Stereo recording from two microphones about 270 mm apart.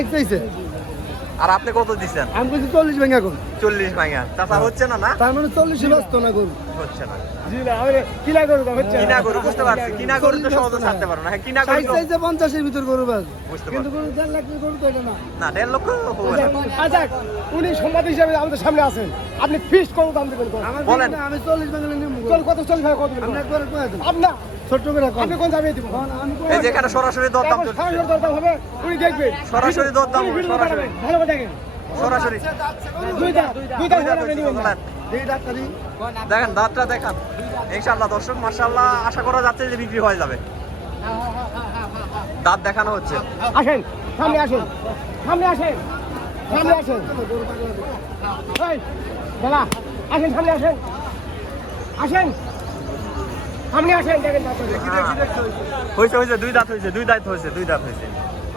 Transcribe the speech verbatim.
আর আপনি কত দিচ্ছেন? আমি বলছি চল্লিশ ভাঙা গরু। চল্লিশ ভাঙা চাচা হচ্ছে না? না তার মানে চল্লিশে ব্যস্ত না গরু হচ্ছে না। জি না কিনা গরু হচ্ছে কিনা গরু বুঝতে পারছি। কিনা গরু তো সহজে ছাড়তে পারো না। কিনা গরু সাইজে পঞ্চাশের ভিতর গরু বাস কিন্তু গরু দেড় লাখ গরু তো এটা না। না দেড় লক্ষ হবে না। আচ্ছা উনি সম্মাদ হিসেবে আমাদের সামনে আছেন, আপনি ফিক্স কত দাম দিবেন বলেন? আমি চল্লিশ ভাঙা নেব। চল কত চল্লিশ ভাঙা কত আপনি একবার কই দেন? আপনি ছোট করে আপনি কোন দামে দিব? এই যে এখানে সরাসরি দর দাম চলছে। সরাসরি দর দাম হবে উনি দেখবে। সরাসরি দর দাম হবে সরাসরি। ভালো করে দেখেন সরাসরি দুইটা দুইটা দুই ডাক্তারি দেখেন দাঁতটা দেখান। ইনশাআল্লাহ দর্শক মাশাআল্লাহ আশা করা যাচ্ছে যে বিক্রি হয়ে যাবে। দাঁত দেখানো হচ্ছে। আসেন সামনে আসেন সামনে আসেন সামনে আসেন এই দাদা আসেন সামনে আসেন আসেন সামনে আসেন দেখেন দাঁত হইছে হইছে দুই দাঁত হইছে দুই দাঁত হইছে দুই দাঁত হইছে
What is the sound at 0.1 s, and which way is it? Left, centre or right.
A man's voice, centre.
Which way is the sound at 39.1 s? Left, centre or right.
Centre.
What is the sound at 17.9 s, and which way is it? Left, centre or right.
A man's voice, centre.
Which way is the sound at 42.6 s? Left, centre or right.
Centre.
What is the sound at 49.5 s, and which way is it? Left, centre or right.
Speech, centre.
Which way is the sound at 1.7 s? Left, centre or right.
Centre.